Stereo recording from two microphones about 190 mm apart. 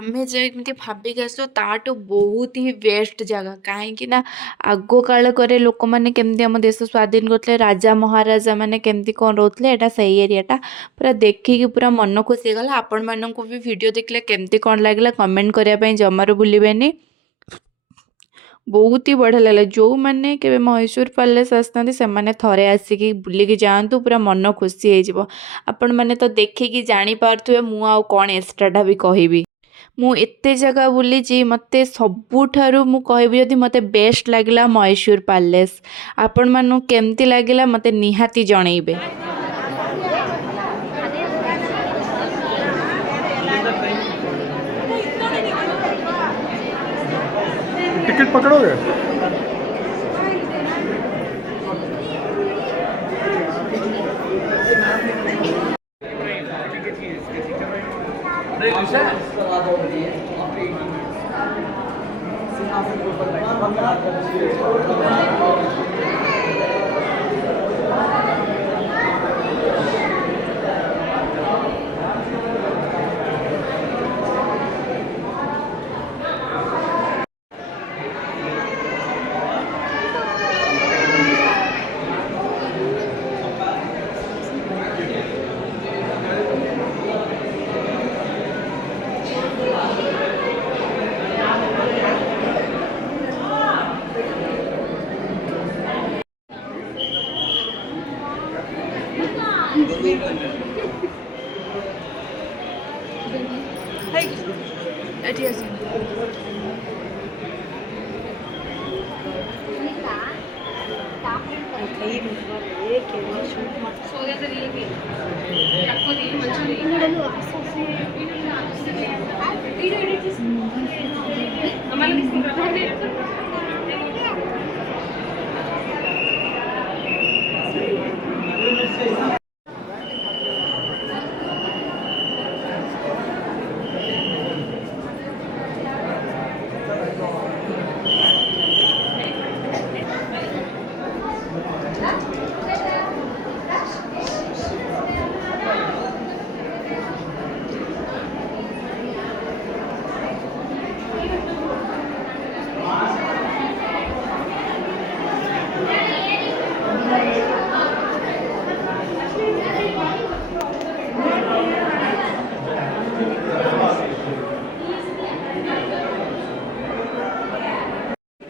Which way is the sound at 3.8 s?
55° right (ahead or behind).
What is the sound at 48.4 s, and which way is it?
Speech, 10° right (ahead or behind).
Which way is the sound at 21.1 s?
40° right (ahead or behind).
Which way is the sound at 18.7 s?
45° right (ahead or behind).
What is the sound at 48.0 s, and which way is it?
Speech, centre (ahead or behind).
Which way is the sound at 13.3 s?
45° right (ahead or behind).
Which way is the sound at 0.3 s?
60° right (ahead or behind).